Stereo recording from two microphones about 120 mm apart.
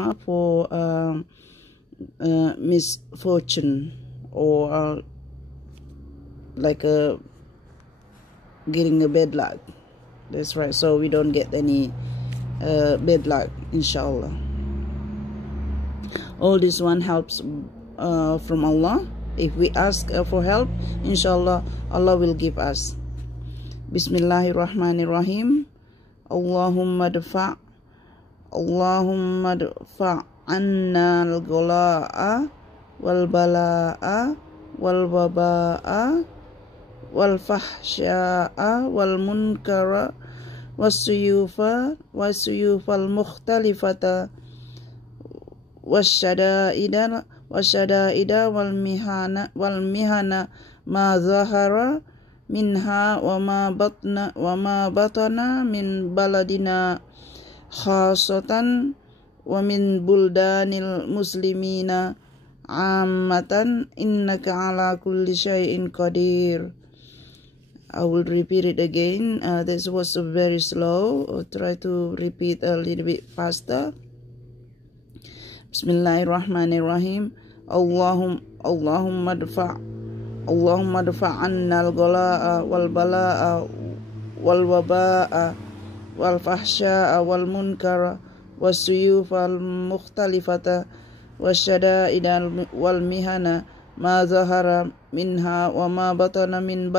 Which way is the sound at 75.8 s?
25° left (ahead or behind).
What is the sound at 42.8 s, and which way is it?
Speech, 25° left (ahead or behind).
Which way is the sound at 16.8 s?
25° left (ahead or behind).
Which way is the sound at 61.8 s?
25° left (ahead or behind).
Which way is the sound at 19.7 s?
25° left (ahead or behind).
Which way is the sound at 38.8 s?
25° left (ahead or behind).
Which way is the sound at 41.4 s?
25° left (ahead or behind).